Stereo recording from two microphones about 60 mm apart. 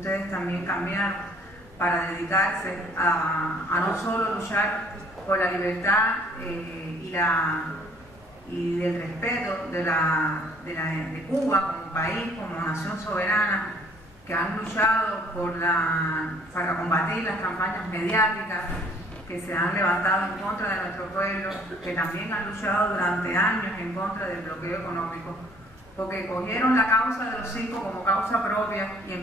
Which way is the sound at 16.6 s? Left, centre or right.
Left.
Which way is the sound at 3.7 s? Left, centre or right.
Left.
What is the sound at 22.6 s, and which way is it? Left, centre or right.
A woman's voice, left.